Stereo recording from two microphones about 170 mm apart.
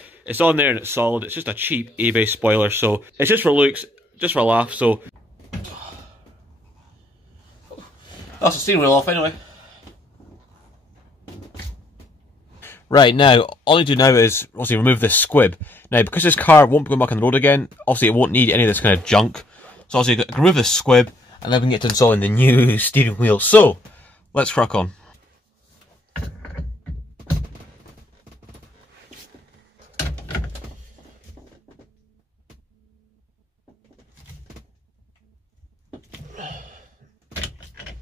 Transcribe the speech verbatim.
It's on there and it's solid. It's just a cheap eBay spoiler, so it's just for looks, just for a laugh. So that's the steering wheel off anyway. Right, now, all I need to do now is, obviously, remove this squib. Now, because this car won't be going back on the road again, obviously it won't need any of this kind of junk. So obviously, I can remove this squib, and then we can get to installing the new steering wheel. So, let's crack on.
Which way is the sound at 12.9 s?
25° left (ahead or behind).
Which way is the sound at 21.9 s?
15° left (ahead or behind).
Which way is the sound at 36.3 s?
50° right (ahead or behind).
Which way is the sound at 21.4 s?
25° left (ahead or behind).